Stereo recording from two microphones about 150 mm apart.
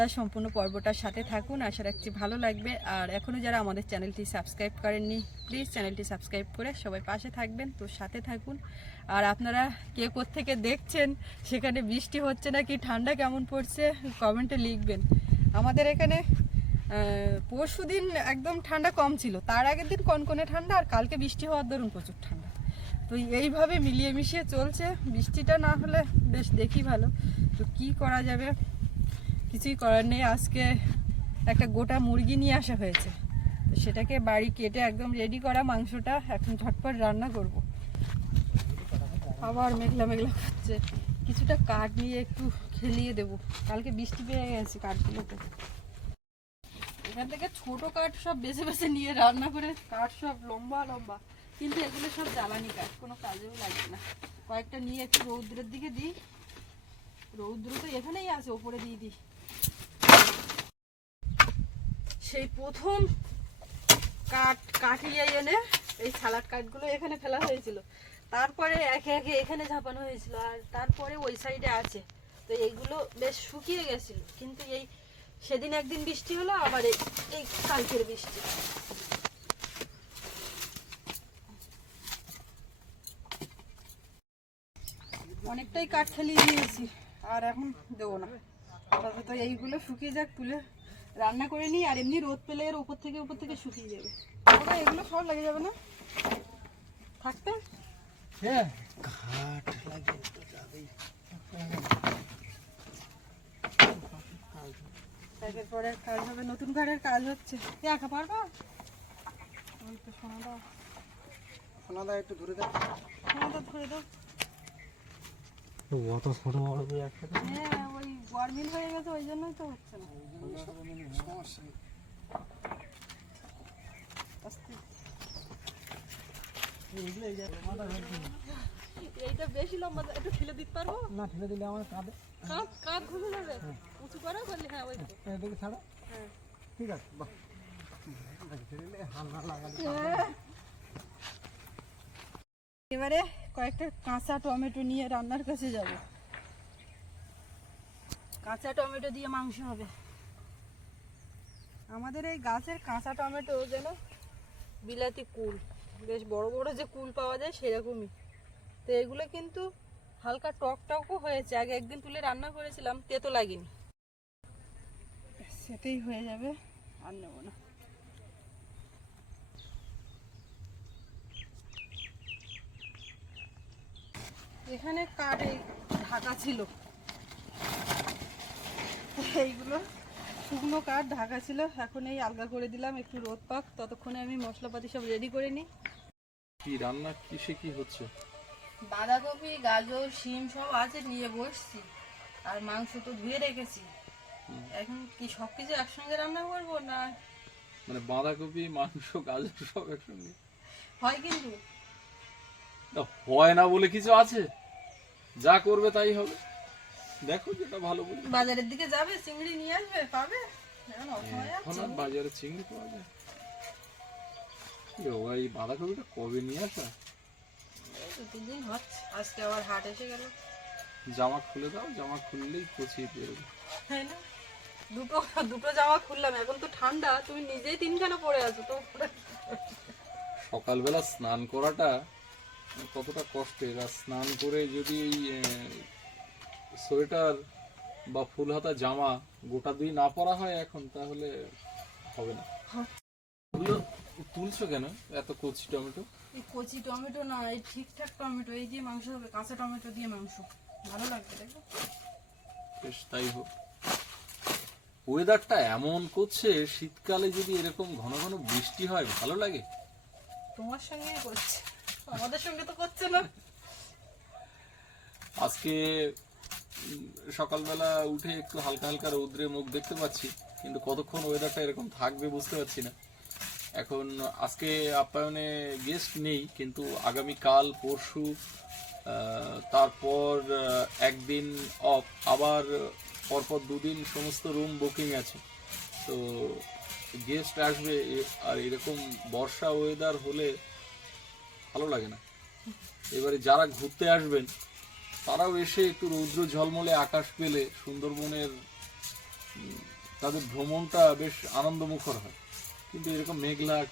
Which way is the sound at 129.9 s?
Centre (ahead or behind).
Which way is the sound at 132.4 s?
5° left (ahead or behind).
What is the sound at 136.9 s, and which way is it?
Speech, 10° right (ahead or behind).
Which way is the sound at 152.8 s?
5° right (ahead or behind).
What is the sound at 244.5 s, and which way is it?
Speech, 20° right (ahead or behind).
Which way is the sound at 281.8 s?
20° right (ahead or behind).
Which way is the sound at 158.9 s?
Centre (ahead or behind).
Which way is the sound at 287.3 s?
20° right (ahead or behind).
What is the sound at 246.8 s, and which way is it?
Speech, 25° left (ahead or behind).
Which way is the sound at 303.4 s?
20° right (ahead or behind).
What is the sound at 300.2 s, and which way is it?
Speech, 20° right (ahead or behind).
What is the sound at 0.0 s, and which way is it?
Speech, 5° right (ahead or behind).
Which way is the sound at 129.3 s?
30° right (ahead or behind).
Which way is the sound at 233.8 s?
25° right (ahead or behind).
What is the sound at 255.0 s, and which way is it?
Speech, 15° right (ahead or behind).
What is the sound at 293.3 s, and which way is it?
Speech, 20° right (ahead or behind).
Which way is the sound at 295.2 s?
20° right (ahead or behind).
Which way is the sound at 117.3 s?
20° left (ahead or behind).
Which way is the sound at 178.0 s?
10° right (ahead or behind).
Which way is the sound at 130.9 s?
10° right (ahead or behind).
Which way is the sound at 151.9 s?
20° left (ahead or behind).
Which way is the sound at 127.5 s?
10° left (ahead or behind).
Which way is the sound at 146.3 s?
35° left (ahead or behind).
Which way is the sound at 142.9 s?
Centre (ahead or behind).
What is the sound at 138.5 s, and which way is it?
Speech, 5° left (ahead or behind).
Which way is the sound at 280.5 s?
20° right (ahead or behind).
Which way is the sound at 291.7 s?
20° right (ahead or behind).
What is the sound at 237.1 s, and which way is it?
Speech, 25° right (ahead or behind).